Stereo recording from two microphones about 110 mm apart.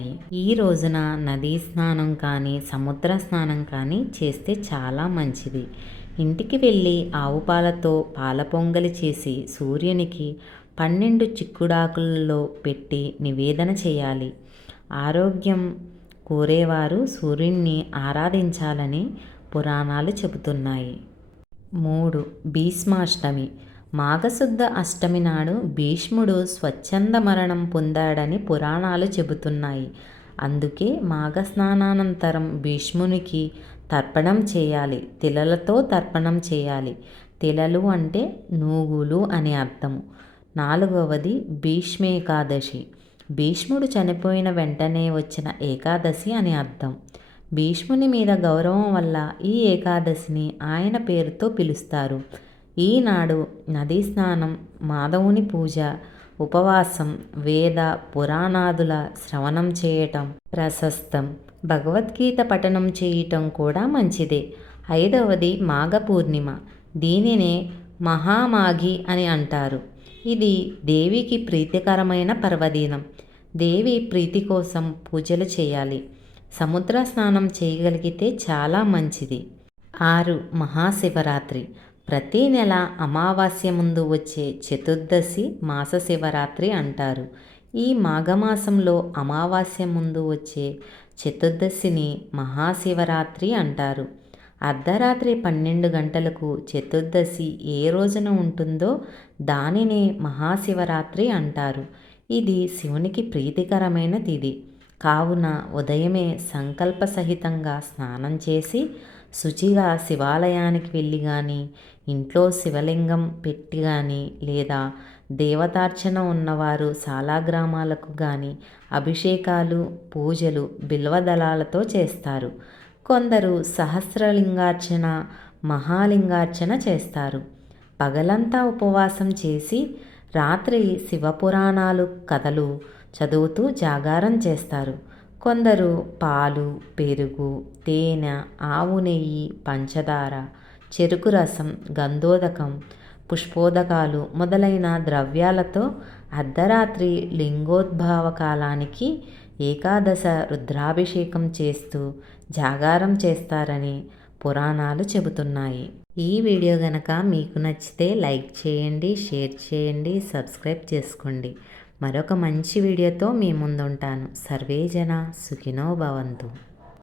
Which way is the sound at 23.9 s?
20° left (ahead or behind).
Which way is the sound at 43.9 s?
15° left (ahead or behind).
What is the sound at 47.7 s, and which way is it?
A woman's voice, 15° left (ahead or behind).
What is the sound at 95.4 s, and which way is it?
A woman's voice, 10° left (ahead or behind).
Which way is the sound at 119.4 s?
10° left (ahead or behind).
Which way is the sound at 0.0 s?
15° left (ahead or behind).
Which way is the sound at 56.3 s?
15° left (ahead or behind).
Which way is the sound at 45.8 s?
20° left (ahead or behind).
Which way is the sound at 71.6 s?
15° left (ahead or behind).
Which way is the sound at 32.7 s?
35° right (ahead or behind).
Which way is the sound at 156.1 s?
20° left (ahead or behind).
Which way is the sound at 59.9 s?
15° left (ahead or behind).